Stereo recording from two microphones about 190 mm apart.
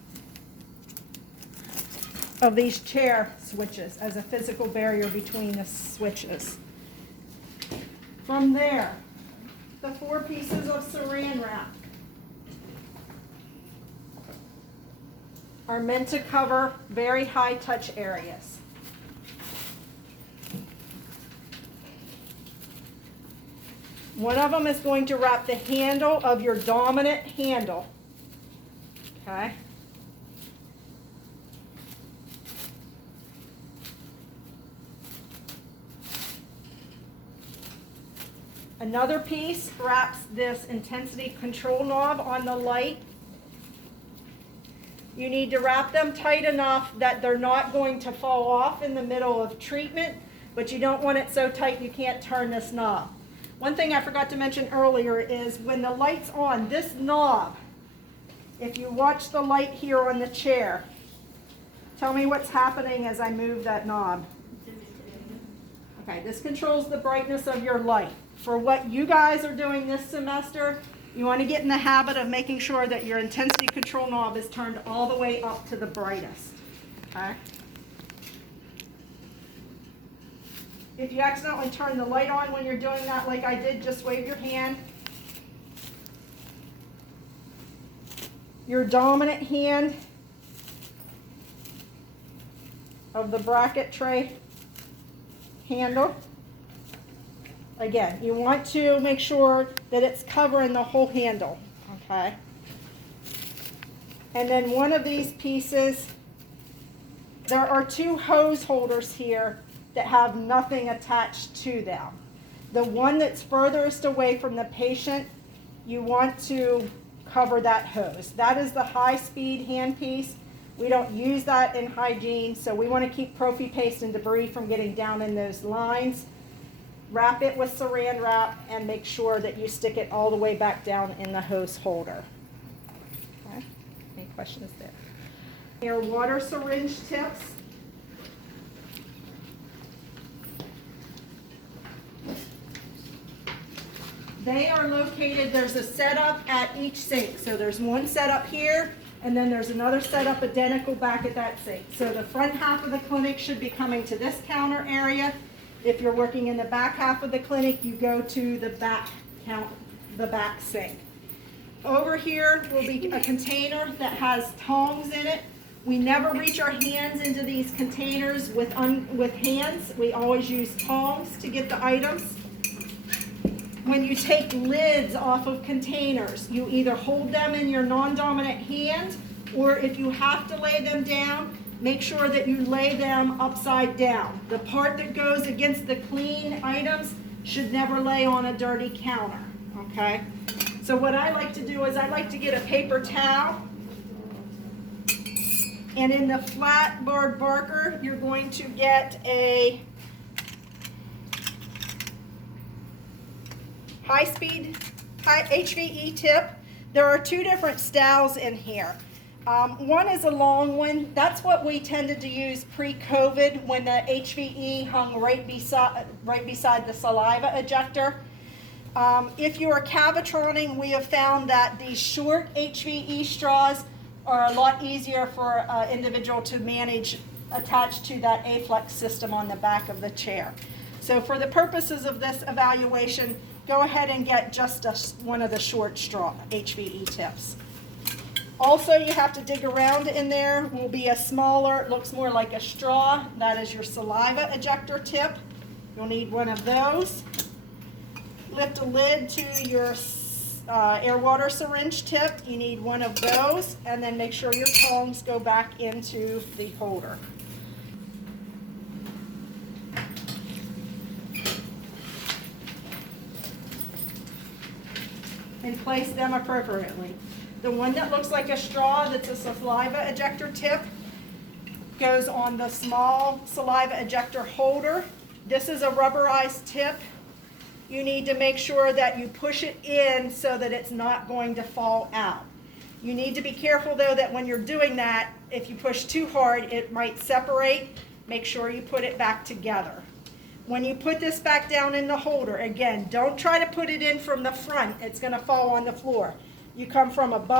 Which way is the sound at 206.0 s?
50° left (ahead or behind).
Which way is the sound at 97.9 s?
25° left (ahead or behind).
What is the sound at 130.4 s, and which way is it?
A woman's voice, 25° left (ahead or behind).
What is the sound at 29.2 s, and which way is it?
Speech, centre (ahead or behind).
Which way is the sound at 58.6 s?
15° right (ahead or behind).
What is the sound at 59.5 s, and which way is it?
A woman's voice, 5° right (ahead or behind).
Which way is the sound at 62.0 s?
10° left (ahead or behind).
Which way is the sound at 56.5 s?
5° right (ahead or behind).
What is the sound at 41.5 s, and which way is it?
A woman's voice, centre (ahead or behind).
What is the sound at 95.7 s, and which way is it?
A woman's voice, 20° left (ahead or behind).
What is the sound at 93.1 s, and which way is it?
A woman's voice, 20° left (ahead or behind).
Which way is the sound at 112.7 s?
20° left (ahead or behind).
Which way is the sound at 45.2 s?
5° right (ahead or behind).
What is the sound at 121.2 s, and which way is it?
A woman's voice, 15° left (ahead or behind).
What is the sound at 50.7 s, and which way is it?
A woman's voice, 5° right (ahead or behind).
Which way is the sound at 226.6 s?
25° left (ahead or behind).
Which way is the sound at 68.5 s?
Centre (ahead or behind).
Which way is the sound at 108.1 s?
25° left (ahead or behind).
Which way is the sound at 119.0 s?
15° left (ahead or behind).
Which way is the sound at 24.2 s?
5° left (ahead or behind).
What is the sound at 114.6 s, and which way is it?
A woman's voice, 20° left (ahead or behind).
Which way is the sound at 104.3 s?
20° left (ahead or behind).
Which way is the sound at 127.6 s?
20° left (ahead or behind).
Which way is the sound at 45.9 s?
Centre (ahead or behind).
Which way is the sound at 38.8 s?
5° left (ahead or behind).